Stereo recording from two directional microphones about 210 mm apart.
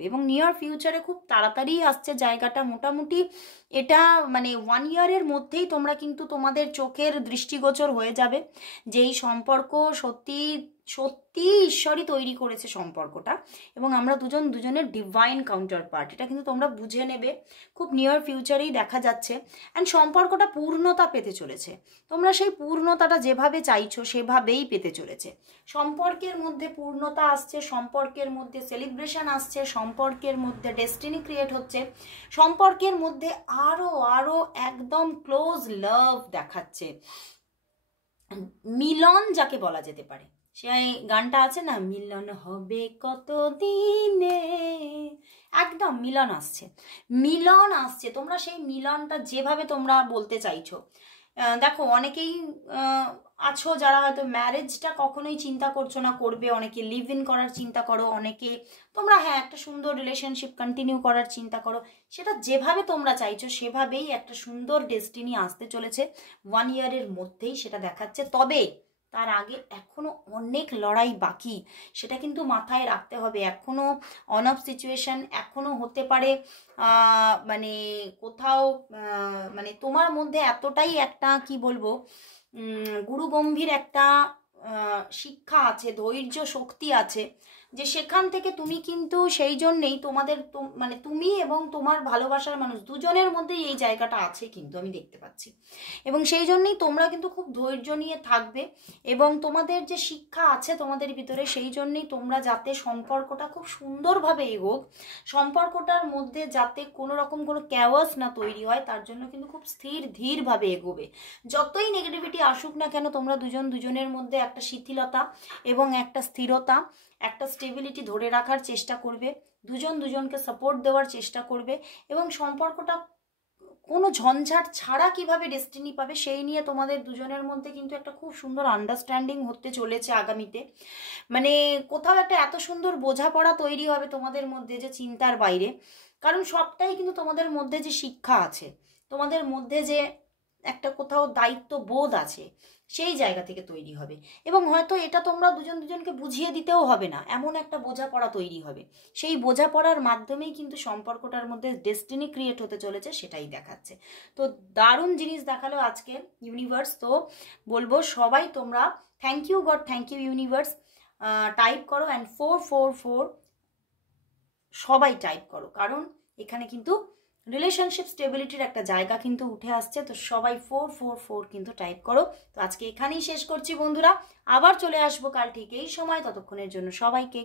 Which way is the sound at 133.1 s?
35° left (ahead or behind).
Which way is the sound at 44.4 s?
35° left (ahead or behind).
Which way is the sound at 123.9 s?
40° left (ahead or behind).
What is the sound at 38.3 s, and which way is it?
A woman's voice, 30° left (ahead or behind).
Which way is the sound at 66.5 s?
40° left (ahead or behind).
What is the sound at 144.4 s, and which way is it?
Speech, 45° left (ahead or behind).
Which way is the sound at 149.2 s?
40° left (ahead or behind).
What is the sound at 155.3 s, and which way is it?
A woman's voice, 35° left (ahead or behind).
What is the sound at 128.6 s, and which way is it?
Speech, 25° left (ahead or behind).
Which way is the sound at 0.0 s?
40° left (ahead or behind).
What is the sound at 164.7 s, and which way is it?
Speech, 30° left (ahead or behind).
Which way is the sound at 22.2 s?
45° left (ahead or behind).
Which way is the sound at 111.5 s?
35° left (ahead or behind).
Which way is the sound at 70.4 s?
35° left (ahead or behind).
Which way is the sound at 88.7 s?
40° left (ahead or behind).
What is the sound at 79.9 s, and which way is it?
Speech, 35° left (ahead or behind).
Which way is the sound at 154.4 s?
45° left (ahead or behind).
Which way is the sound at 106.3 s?
35° left (ahead or behind).